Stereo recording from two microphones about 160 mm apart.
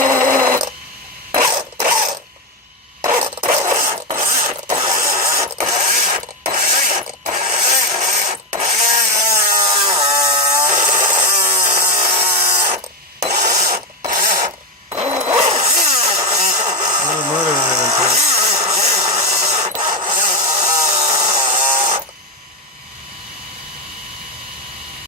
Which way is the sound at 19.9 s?
30° right (ahead or behind).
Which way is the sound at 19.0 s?
20° right (ahead or behind).